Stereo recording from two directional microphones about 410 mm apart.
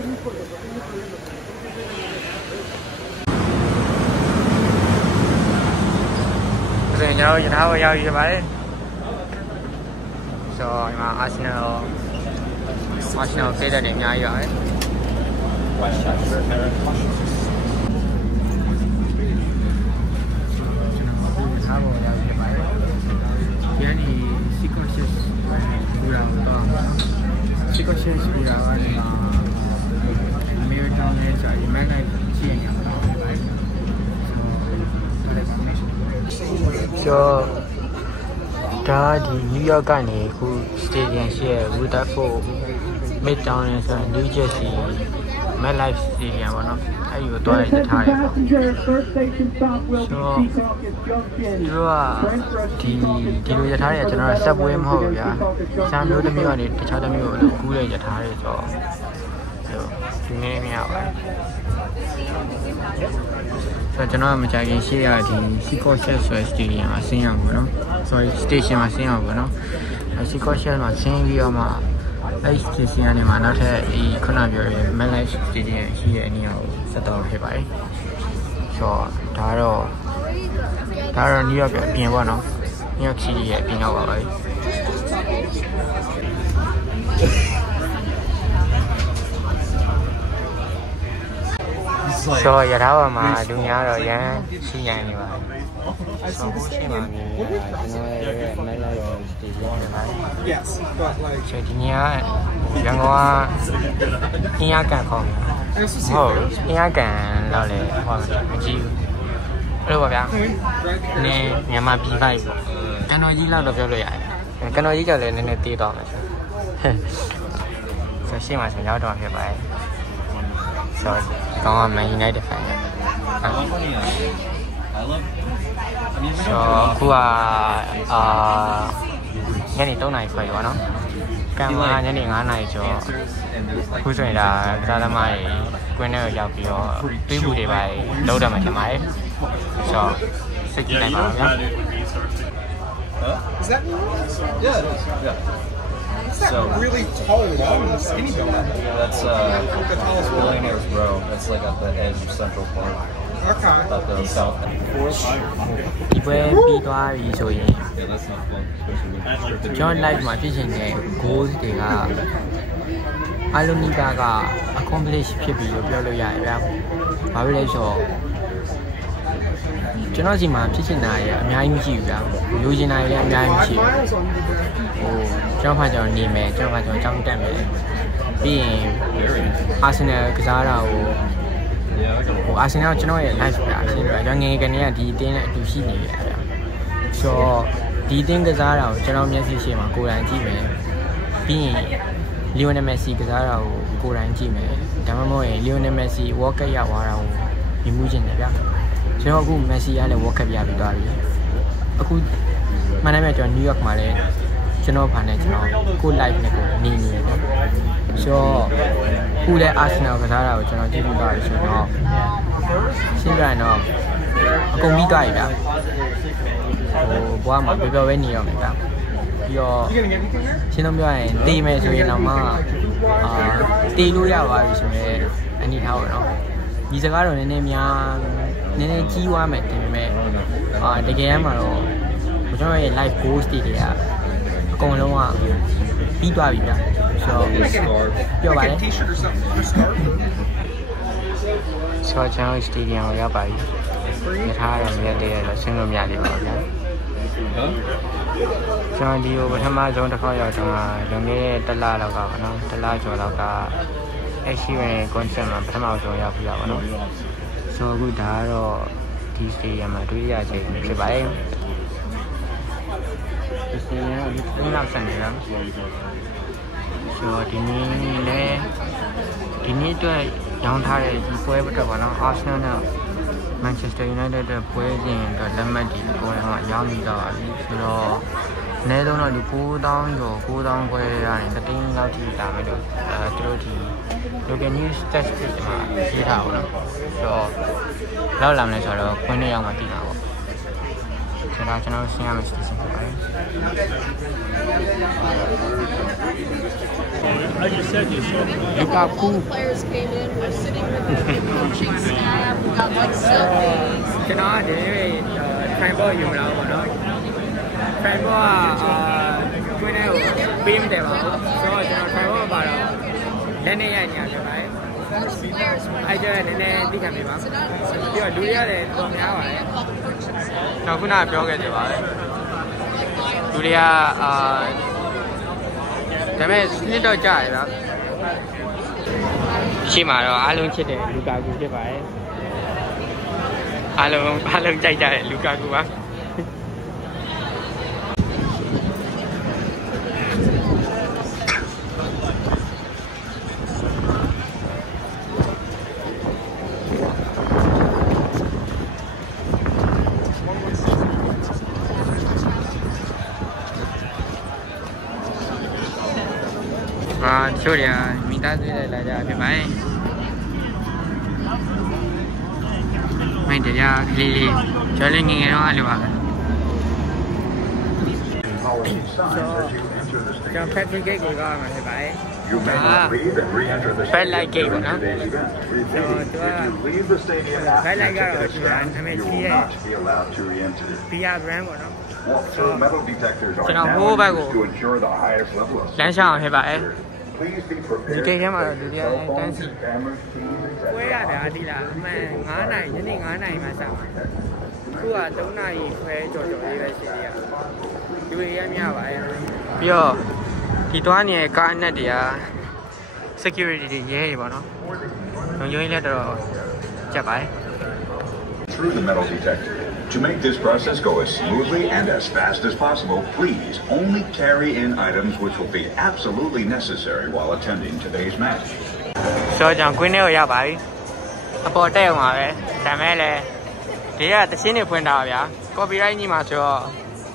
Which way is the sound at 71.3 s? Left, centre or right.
Centre.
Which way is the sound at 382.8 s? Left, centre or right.
Centre.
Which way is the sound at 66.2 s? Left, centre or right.
Centre.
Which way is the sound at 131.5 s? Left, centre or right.
Centre.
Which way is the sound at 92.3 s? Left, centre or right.
Centre.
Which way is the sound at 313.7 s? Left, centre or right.
Centre.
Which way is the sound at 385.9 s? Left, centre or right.
Centre.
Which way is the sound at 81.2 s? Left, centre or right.
Centre.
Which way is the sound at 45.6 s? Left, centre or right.
Centre.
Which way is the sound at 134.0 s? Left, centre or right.
Centre.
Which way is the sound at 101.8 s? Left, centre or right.
Centre.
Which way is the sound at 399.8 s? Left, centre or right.
Centre.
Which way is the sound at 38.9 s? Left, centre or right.
Centre.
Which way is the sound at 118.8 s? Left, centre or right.
Centre.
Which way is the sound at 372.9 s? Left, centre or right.
Centre.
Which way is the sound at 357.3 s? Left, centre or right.
Centre.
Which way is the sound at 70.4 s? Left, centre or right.
Centre.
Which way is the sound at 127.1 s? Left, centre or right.
Centre.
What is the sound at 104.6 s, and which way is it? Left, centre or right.
Speech, centre.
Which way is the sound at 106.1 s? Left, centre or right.
Centre.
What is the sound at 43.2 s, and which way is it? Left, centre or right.
Speech, centre.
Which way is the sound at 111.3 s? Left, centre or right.
Centre.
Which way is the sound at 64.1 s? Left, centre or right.
Centre.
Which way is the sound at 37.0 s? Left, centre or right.
Centre.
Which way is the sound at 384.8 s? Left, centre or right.
Right.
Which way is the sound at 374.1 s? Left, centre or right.
Centre.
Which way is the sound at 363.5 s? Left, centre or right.
Centre.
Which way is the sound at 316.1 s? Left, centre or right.
Centre.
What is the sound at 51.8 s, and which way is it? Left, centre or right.
A man's voice, centre.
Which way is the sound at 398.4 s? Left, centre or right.
Centre.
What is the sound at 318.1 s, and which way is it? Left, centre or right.
Speech, centre.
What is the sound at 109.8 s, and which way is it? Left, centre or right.
Speech, centre.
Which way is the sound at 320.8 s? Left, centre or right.
Centre.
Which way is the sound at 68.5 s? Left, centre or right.
Centre.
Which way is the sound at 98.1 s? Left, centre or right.
Centre.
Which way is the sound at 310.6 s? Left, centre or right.
Centre.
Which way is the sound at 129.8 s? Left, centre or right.
Centre.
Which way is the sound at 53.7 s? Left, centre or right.
Centre.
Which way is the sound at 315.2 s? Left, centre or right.
Right.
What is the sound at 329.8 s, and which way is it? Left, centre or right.
Speech, centre.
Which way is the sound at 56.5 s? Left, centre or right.
Centre.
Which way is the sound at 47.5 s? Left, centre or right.
Centre.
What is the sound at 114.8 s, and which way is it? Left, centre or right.
Speech, centre.